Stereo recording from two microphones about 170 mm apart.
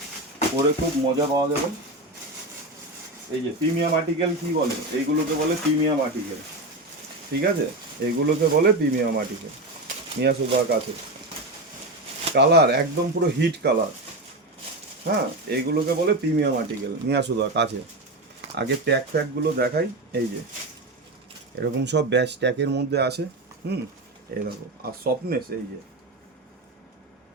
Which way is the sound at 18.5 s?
80° right.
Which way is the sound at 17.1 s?
90° right.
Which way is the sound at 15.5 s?
80° right.